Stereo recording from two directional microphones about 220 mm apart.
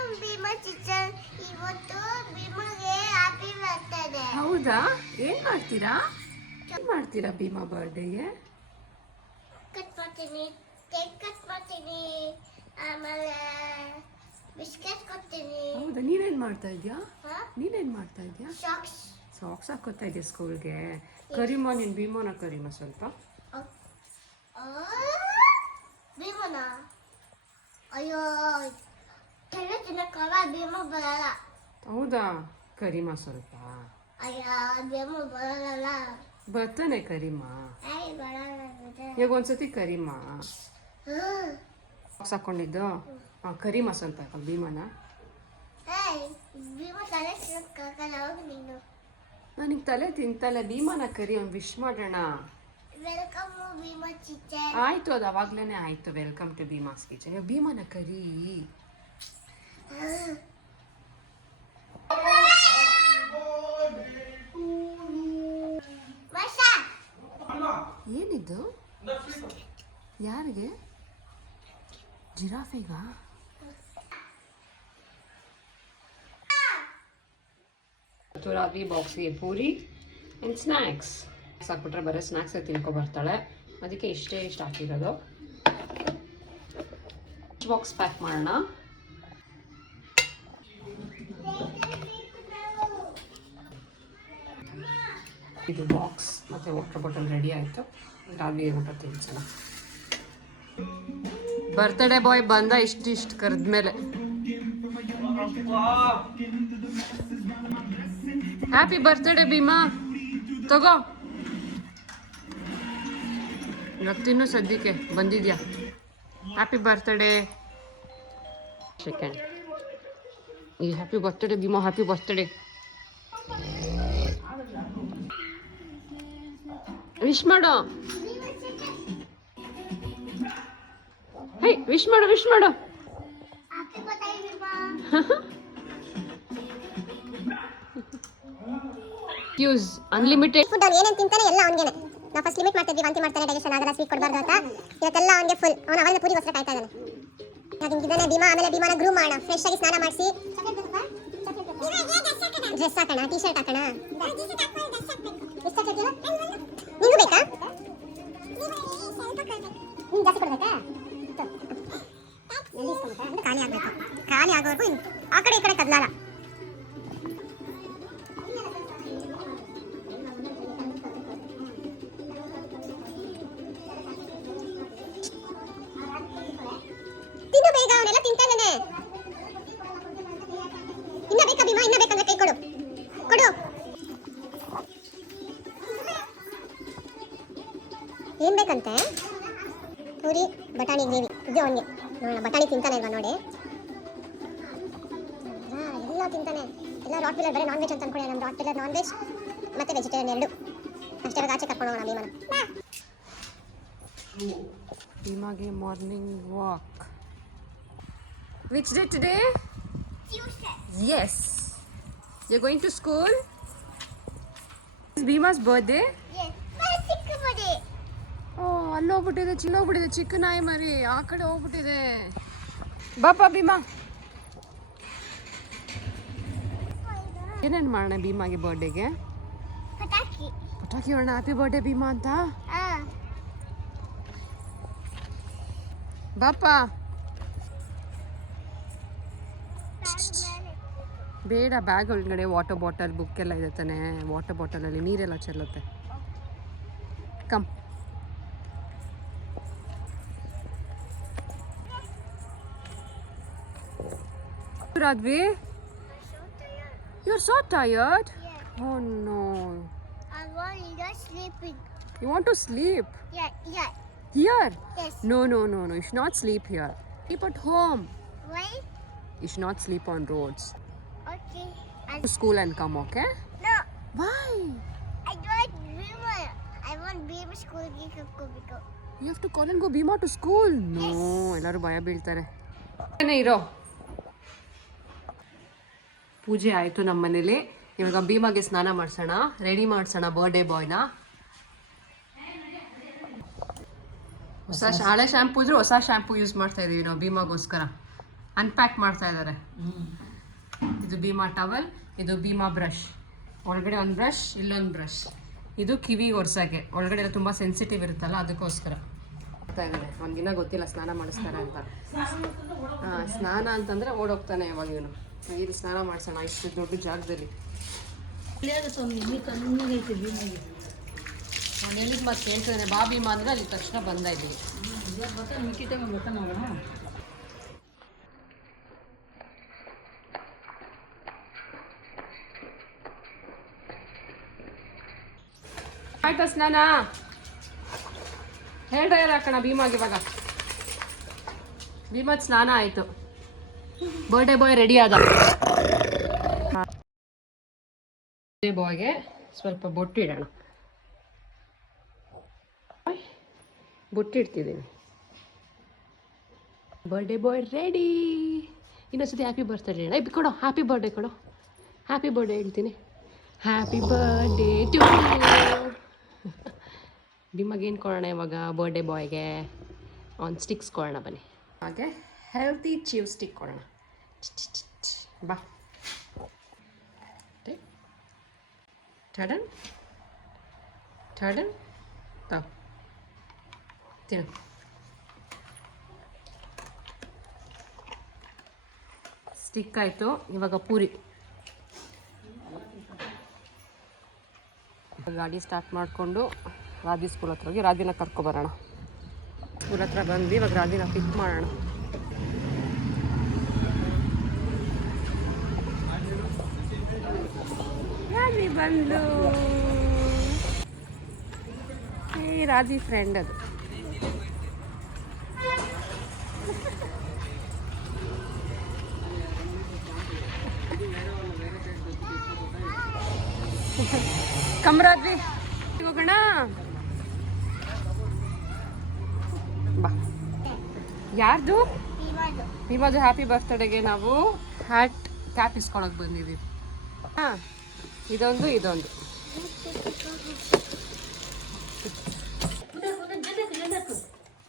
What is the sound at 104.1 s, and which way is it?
Music, 40° left (ahead or behind).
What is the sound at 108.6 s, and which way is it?
A man's voice, 15° right (ahead or behind).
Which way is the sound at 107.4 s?
35° left (ahead or behind).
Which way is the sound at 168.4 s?
10° right (ahead or behind).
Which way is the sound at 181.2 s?
15° left (ahead or behind).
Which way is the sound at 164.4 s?
10° right (ahead or behind).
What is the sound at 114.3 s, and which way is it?
Speech, 20° right (ahead or behind).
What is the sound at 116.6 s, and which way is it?
Speech, 15° right (ahead or behind).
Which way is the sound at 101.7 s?
15° right (ahead or behind).